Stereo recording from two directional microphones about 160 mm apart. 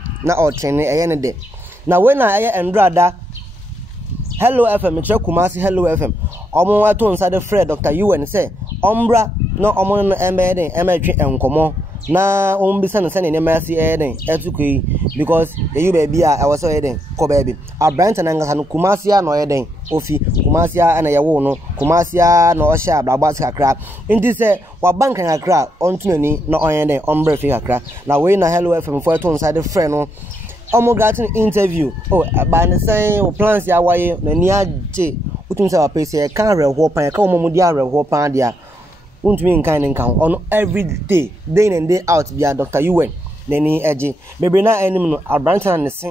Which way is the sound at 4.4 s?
15° right (ahead or behind).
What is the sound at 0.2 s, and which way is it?
A man's voice, 15° right (ahead or behind).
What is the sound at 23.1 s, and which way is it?
Speech, 20° right (ahead or behind).